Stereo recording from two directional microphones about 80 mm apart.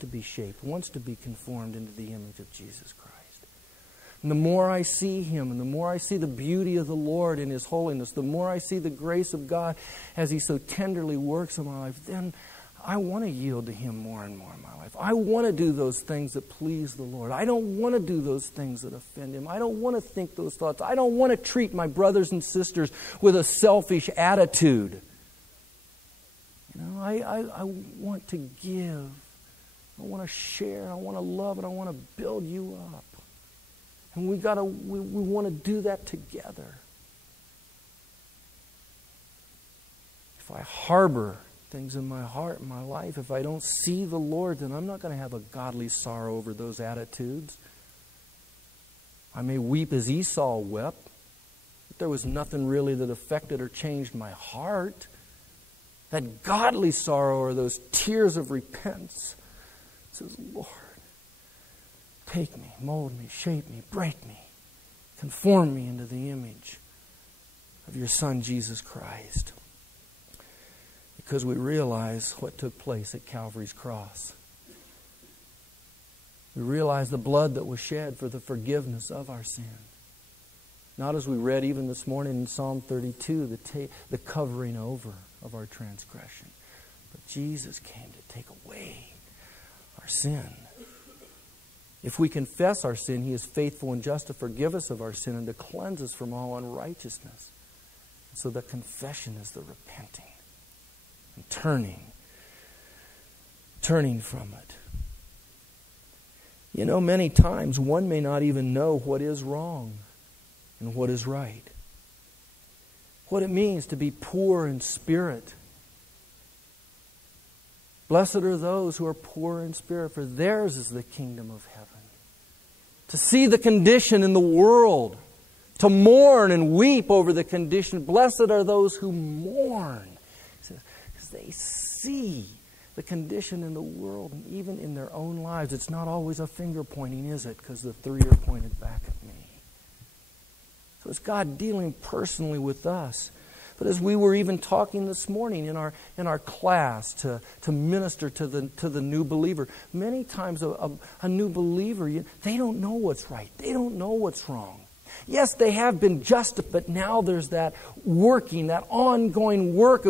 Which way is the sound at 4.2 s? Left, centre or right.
Right.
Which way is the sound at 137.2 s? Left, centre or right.
Right.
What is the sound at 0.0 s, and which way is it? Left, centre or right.
Speech, right.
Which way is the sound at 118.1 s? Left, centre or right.
Right.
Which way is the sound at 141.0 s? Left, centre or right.
Right.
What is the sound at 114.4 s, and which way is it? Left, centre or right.
Speech, right.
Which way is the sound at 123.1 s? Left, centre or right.
Right.